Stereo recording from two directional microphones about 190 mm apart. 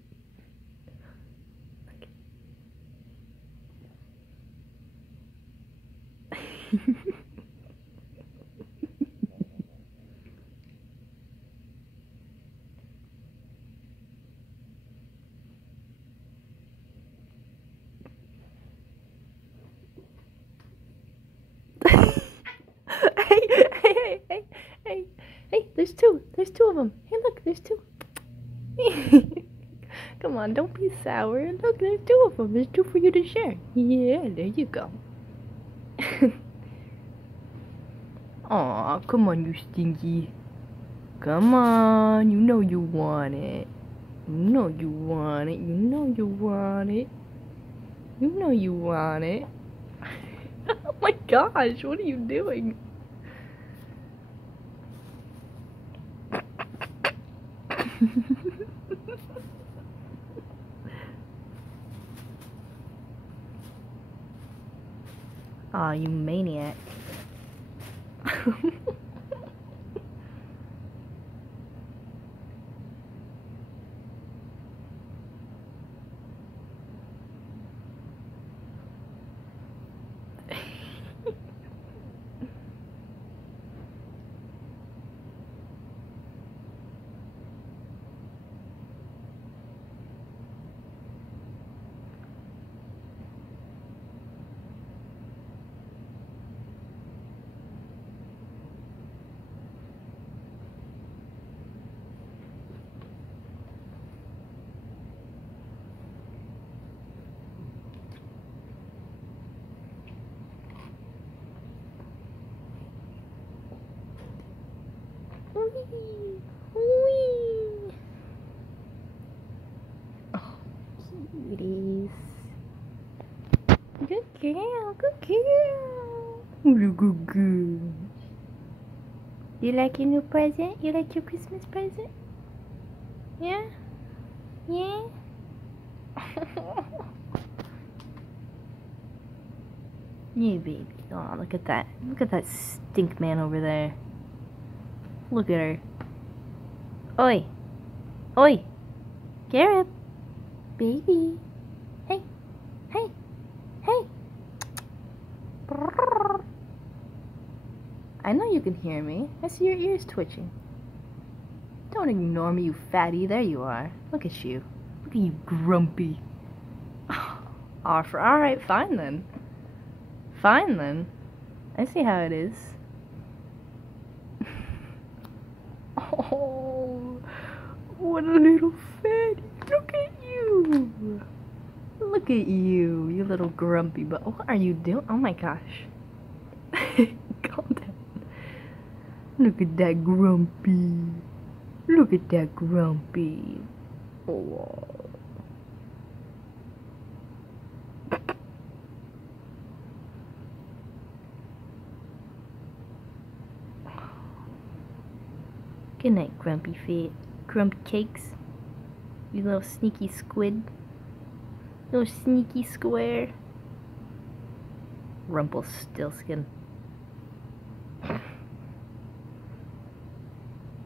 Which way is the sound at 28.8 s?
10° right (ahead or behind).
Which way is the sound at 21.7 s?
15° right (ahead or behind).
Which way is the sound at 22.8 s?
15° right (ahead or behind).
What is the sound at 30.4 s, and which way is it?
Speech, centre (ahead or behind).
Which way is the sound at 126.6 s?
Centre (ahead or behind).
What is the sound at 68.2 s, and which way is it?
Speech, 5° right (ahead or behind).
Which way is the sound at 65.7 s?
5° right (ahead or behind).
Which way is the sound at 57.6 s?
Centre (ahead or behind).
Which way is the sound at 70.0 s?
Centre (ahead or behind).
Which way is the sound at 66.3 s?
Centre (ahead or behind).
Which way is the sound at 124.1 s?
5° right (ahead or behind).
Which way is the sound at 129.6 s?
10° right (ahead or behind).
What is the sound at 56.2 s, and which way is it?
Rodents, 10° left (ahead or behind).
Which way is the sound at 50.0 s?
Centre (ahead or behind).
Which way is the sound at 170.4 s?
Centre (ahead or behind).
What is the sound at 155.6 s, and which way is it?
Purr, 10° left (ahead or behind).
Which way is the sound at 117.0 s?
Centre (ahead or behind).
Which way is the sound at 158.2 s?
15° left (ahead or behind).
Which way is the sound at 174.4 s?
5° left (ahead or behind).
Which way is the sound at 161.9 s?
15° left (ahead or behind).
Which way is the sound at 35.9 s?
5° right (ahead or behind).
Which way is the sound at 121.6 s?
15° left (ahead or behind).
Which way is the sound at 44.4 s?
Centre (ahead or behind).